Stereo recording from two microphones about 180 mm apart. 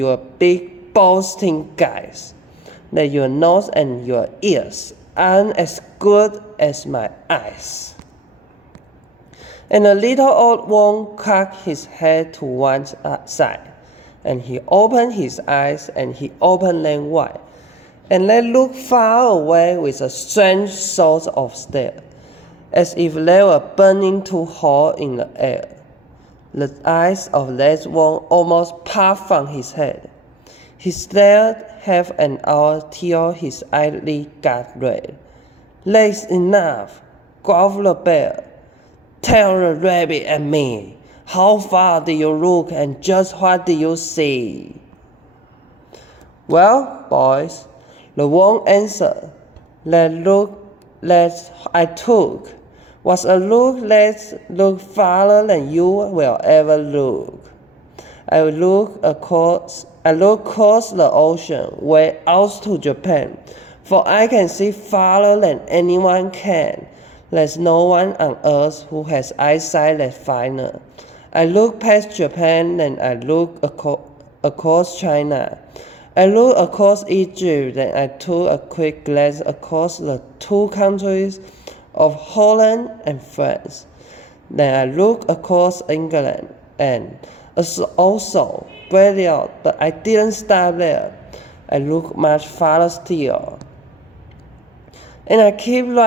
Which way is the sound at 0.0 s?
35° left (ahead or behind).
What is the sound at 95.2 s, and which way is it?
A man's voice, 35° left (ahead or behind).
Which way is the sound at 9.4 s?
35° left (ahead or behind).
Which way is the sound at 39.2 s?
35° left (ahead or behind).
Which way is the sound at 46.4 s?
35° left (ahead or behind).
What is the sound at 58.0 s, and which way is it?
A man's voice, 35° left (ahead or behind).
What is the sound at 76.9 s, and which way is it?
A man's voice, 35° left (ahead or behind).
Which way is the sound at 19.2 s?
30° left (ahead or behind).